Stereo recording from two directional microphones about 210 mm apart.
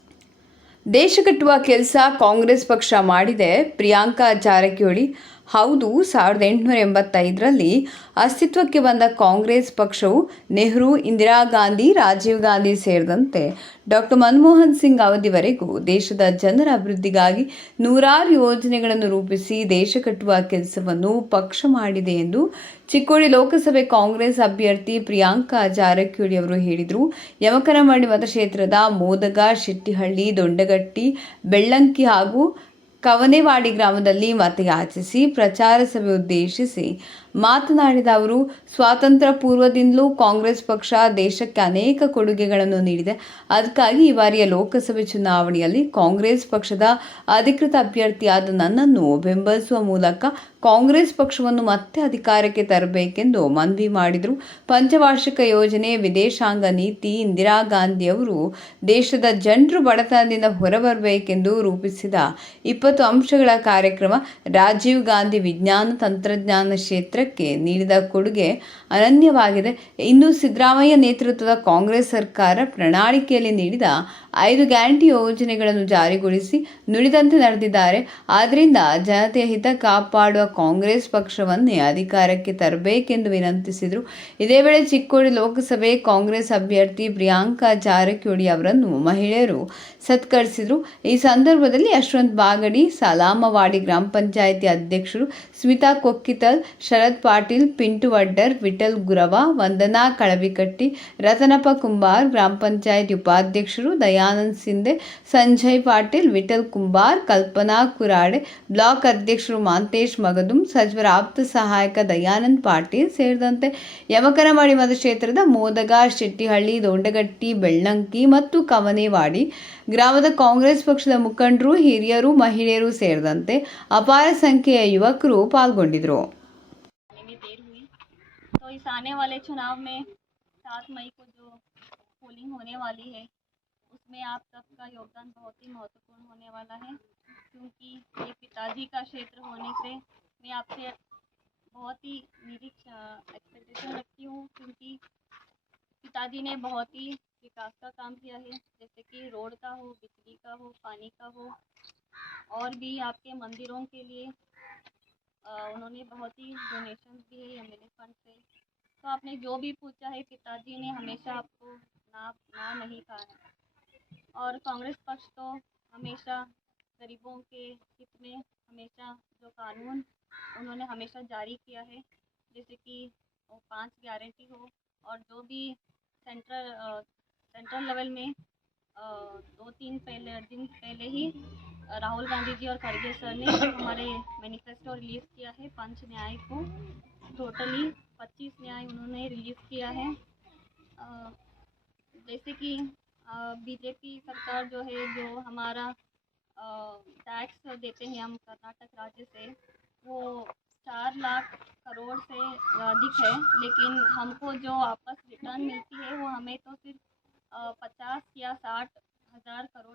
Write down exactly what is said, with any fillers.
ದೇಶ ಕಟ್ಟುವ ಕೆಲಸ ಕಾಂಗ್ರೆಸ್ ಪಕ್ಷ ಮಾಡಿದೆ. ಪ್ರಿಯಾಂಕಾ ಜಾರಕಿಹೊಳಿ ಹೌದು, ಸಾವಿರದ ಎಂಟುನೂರ ಎಂಬತ್ತೈದರಲ್ಲಿ ಅಸ್ತಿತ್ವಕ್ಕೆ ಬಂದ ಕಾಂಗ್ರೆಸ್ ಪಕ್ಷವು ನೆಹರು, ಇಂದಿರಾ ಗಾಂಧಿ, ರಾಜೀವ್ ಗಾಂಧಿ ಸೇರಿದಂತೆ ಡಾಕ್ಟರ್ ಮನಮೋಹನ್ ಸಿಂಗ್ ಅವಧಿವರೆಗೂ ದೇಶದ ಜನರ ಅಭಿವೃದ್ಧಿಗಾಗಿ ನೂರಾರು ಯೋಜನೆಗಳನ್ನು ರೂಪಿಸಿ ದೇಶ ಕಟ್ಟುವ ಕೆಲಸವನ್ನು ಪಕ್ಷ ಮಾಡಿದೆ ಎಂದು ಚಿಕ್ಕೋಡಿ ಲೋಕಸಭೆ ಕಾಂಗ್ರೆಸ್ ಅಭ್ಯರ್ಥಿ ಪ್ರಿಯಾಂಕಾ ಜಾರಕಿಹೊಳಿ ಅವರು ಹೇಳಿದರು. ಯಮಕನಮರಡಿ ಮತಕ್ಷೇತ್ರದ ಮೋದಗ, ಶೆಟ್ಟಿಹಳ್ಳಿ, ದೊಂಡಗಟ್ಟಿ, ಬೆಳ್ಳಂಕಿ ಹಾಗೂ ಕವನೆವಾಡಿ ಗ್ರಾಮದಲ್ಲಿ ಮತಯಾಚಿಸಿ ಪ್ರಚಾರ ಸಭೆ ಉದ್ದೇಶಿಸಿ ಮಾತನಾಡಿದ ಅವರು, ಸ್ವಾತಂತ್ರ್ಯ ಪೂರ್ವದಿಂದಲೂ ಕಾಂಗ್ರೆಸ್ ಪಕ್ಷ ದೇಶಕ್ಕೆ ಅನೇಕ ಕೊಡುಗೆಗಳನ್ನು ನೀಡಿದೆ. ಅದಕ್ಕಾಗಿ ಈ ಬಾರಿಯ ಲೋಕಸಭೆ ಚುನಾವಣೆಯಲ್ಲಿ ಕಾಂಗ್ರೆಸ್ ಪಕ್ಷದ ಅಧಿಕೃತ ಅಭ್ಯರ್ಥಿಯಾದ ನನ್ನನ್ನು ಬೆಂಬಲಿಸುವ ಮೂಲಕ ಕಾಂಗ್ರೆಸ್ ಪಕ್ಷವನ್ನು ಮತ್ತೆ ಅಧಿಕಾರಕ್ಕೆ ತರಬೇಕೆಂದು ಮನವಿ ಮಾಡಿದರು. ಪಂಚವಾರ್ಷಿಕ ಯೋಜನೆ, ವಿದೇಶಾಂಗ ನೀತಿ, ಇಂದಿರಾ ಗಾಂಧಿ ಅವರು ದೇಶದ ಜನರು ಬಡತನದಿಂದ ಹೊರಬರಬೇಕೆಂದು ರೂಪಿಸಿದ ಇಪ್ಪತ್ತು ಅಂಶಗಳ ಕಾರ್ಯಕ್ರಮ, ರಾಜೀವ್ ಗಾಂಧಿ ವಿಜ್ಞಾನ ತಂತ್ರಜ್ಞಾನ ಕ್ಷೇತ್ರ ನೀಡಿದ ಕೊಡುಗೆ ಅನನ್ಯವಾಗಿದೆ. ಇನ್ನು ಸಿದ್ದರಾಮಯ್ಯ ನೇತೃತ್ವದ ಕಾಂಗ್ರೆಸ್ ಸರ್ಕಾರ ಪ್ರಣಾಳಿಕೆಯಲ್ಲಿ ನೀಡಿದ ಐದು ಗ್ಯಾರಂಟಿ ಯೋಜನೆಗಳನ್ನು ಜಾರಿಗೊಳಿಸಿ ನುಡಿದಂತೆ ನಡೆದಿದ್ದಾರೆ. ಆದ್ದರಿಂದ ಜನತೆಯ ಹಿತ ಕಾಪಾಡುವ ಕಾಂಗ್ರೆಸ್ ಪಕ್ಷವನ್ನೇ ಅಧಿಕಾರಕ್ಕೆ ತರಬೇಕೆಂದು ವಿನಂತಿಸಿದರು. ಇದೇ ವೇಳೆ ಚಿಕ್ಕೋಡಿ ಲೋಕಸಭೆ ಕಾಂಗ್ರೆಸ್ ಅಭ್ಯರ್ಥಿ ಪ್ರಿಯಾಂಕಾ ಜಾರಕಿಹೊಳಿ ಅವರನ್ನು ಮಹಿಳೆಯರು ಸತ್ಕರಿಸಿದರು. ಈ ಸಂದರ್ಭದಲ್ಲಿ ಯಶವಂತ್ ಬಾಗಡಿ, ಸಲಾಮವಾಡಿ ಗ್ರಾಮ ಪಂಚಾಯಿತಿ ಅಧ್ಯಕ್ಷರು ಸ್ಮಿತಾ ಕೊಕ್ಕಿತಲ್, ಶರತ್ ಪಾಟೀಲ್, ಪಿಂಟು ವಡ್ಡರ್, ವಿಠಲ್ ಗುರವ, ವಂದನಾ ಕಳವಿಕಟ್ಟಿ, ರತನಪ್ಪ ಕುಂಬಾರ್, ಗ್ರಾಮ ಪಂಚಾಯಿತಿ ಉಪಾಧ್ಯಕ್ಷರು ದಯಾನಂದ್ ಸಿಂಧೆ, ಸಂಜಯ್ ಪಾಟೀಲ್, ವಿಠಲ್ ಕುಂಬಾರ್, ಕಲ್ಪನಾ ಕುರಾಡೆ, ಬ್ಲಾಕ್ ಅಧ್ಯಕ್ಷರು ಮಾಂತೇಶ್ ಮಗದುಂ, ಸಚಿವರ ಆಪ್ತ ಸಹಾಯಕ ದಯಾನಂದ್ ಪಾಟೀಲ್ ಸೇರಿದಂತೆ ಯಮಕನಮರಡಿ ಮತಕ್ಷೇತ್ರದ ಮೋದಗ, ಶೆಟ್ಟಿಹಳ್ಳಿ, ದೊಂಡಗಟ್ಟಿ, ಬೆಳ್ಳಂಕಿ ಮತ್ತು ಕವನೆವಾಡಿ ಗ್ರಾಮದ ಕಾಂಗ್ರೆಸ್ ಪಕ್ಷದ ಮುಖಂಡರು, ಹಿರಿಯರು, ಮಹಿಳೆಯರು ಸೇರಿದಂತೆ ಅಪಾರ ಸಂಖ್ಯೆಯ ಯುವಕರು ಪಾಲ್ಗೊಂಡಿದ್ದರು. तो इस आने वाले चुनाव में सात मई को जो पोलिंग होने वाली है उसमें आप सबका योगदान बहुत ही महत्वपूर्ण होने वाला है, क्योंकि ये पिताजी का क्षेत्र होने से मैं आपसे बहुत ही निरीक्षण एक्सपेक्टेशन रखती हूँ, क्योंकि पिताजी ने बहुत ही विकास का काम किया है, जैसे कि रोड का हो, बिजली का हो, पानी का हो, और भी आपके मंदिरों के लिए आ, उन्होंने बहुत ही डोनेशन दिए एमएलए फंड से। तो आपने जो भी पूछा है, पिताजी ने हमेशा आपको ना ना नहीं कहा है, और कांग्रेस पक्ष तो हमेशा गरीबों के हित में हमेशा जो कानून उन्होंने हमेशा जारी किया है, जैसे कि पांच गारंटी हो, और जो भी सेंट्रल सेंट्रल लेवल में आ, दो तीन पहले दिन पहले ही राहुल गांधी जी और खड़गे सर ने हमारे मैनिफेस्टो रिलीज़ किया है। पंच न्याय को टोटली पच्चीस न्याय उन्होंने रिलीज़ किया है। जैसे कि बीजेपी सरकार जो है, जो हमारा टैक्स देते हैं हम कर्नाटक राज्य से, वो चार लाख करोड़ से अधिक है, लेकिन हमको जो वापस रिटर्न मिलती है वो हमें तो सिर्फ पचास या साठ हज़ार करोड़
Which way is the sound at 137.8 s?
Centre (ahead or behind).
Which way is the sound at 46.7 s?
Centre (ahead or behind).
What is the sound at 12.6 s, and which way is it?
A woman's voice, centre (ahead or behind).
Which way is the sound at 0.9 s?
Centre (ahead or behind).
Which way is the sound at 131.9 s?
Centre (ahead or behind).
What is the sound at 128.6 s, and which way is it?
A woman's voice, centre (ahead or behind).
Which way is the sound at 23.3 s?
5° right (ahead or behind).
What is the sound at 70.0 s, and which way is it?
A woman's voice, 5° right (ahead or behind).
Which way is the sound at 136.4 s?
Centre (ahead or behind).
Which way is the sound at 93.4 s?
Centre (ahead or behind).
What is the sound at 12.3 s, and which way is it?
A woman's voice, 20° right (ahead or behind).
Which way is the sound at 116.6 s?
Centre (ahead or behind).